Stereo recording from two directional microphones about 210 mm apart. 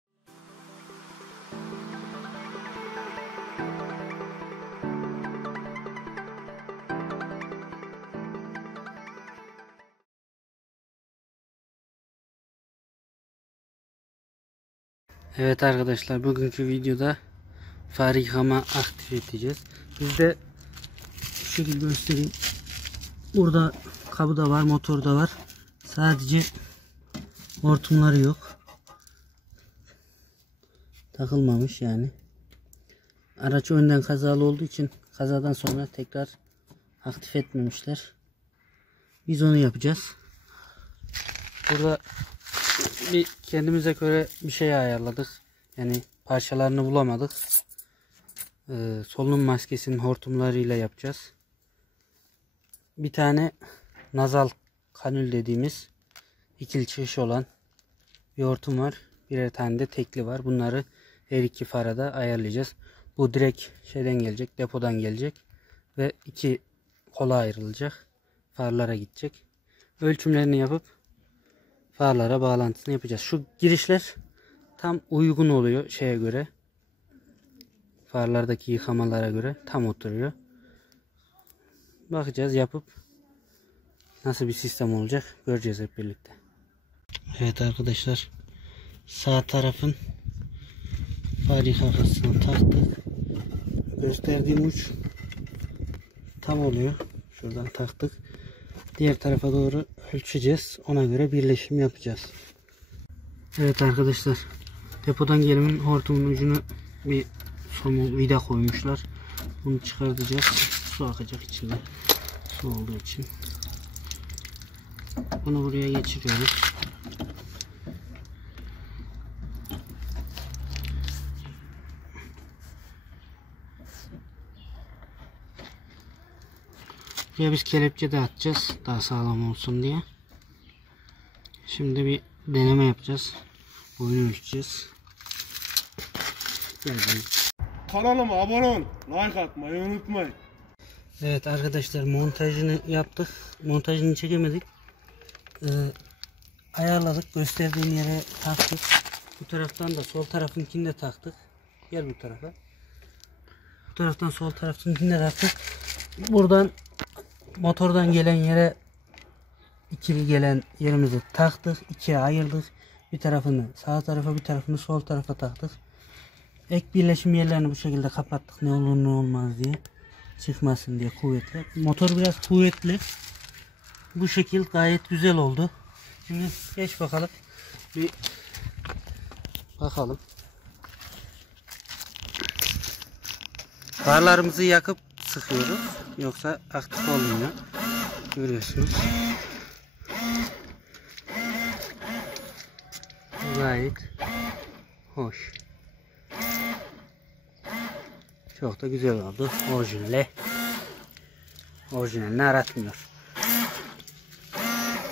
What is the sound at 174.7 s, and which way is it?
Speech, 25° left (ahead or behind).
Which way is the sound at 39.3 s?
15° right (ahead or behind).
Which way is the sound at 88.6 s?
30° left (ahead or behind).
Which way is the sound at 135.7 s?
60° right (ahead or behind).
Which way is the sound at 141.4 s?
40° left (ahead or behind).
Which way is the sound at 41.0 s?
40° right (ahead or behind).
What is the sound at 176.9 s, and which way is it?
Speech, 20° left (ahead or behind).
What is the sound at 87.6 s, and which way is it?
Speech, 25° left (ahead or behind).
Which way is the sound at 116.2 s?
40° right (ahead or behind).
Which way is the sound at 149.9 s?
45° left (ahead or behind).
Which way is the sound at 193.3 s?
5° right (ahead or behind).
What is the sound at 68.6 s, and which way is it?
Speech, 10° left (ahead or behind).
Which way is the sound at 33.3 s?
15° right (ahead or behind).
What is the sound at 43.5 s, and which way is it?
Speech, 10° left (ahead or behind).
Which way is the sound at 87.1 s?
30° left (ahead or behind).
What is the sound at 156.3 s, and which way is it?
Speech, 15° left (ahead or behind).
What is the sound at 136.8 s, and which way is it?
Speech, 65° right (ahead or behind).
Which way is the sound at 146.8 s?
40° left (ahead or behind).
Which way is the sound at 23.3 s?
15° right (ahead or behind).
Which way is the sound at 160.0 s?
15° left (ahead or behind).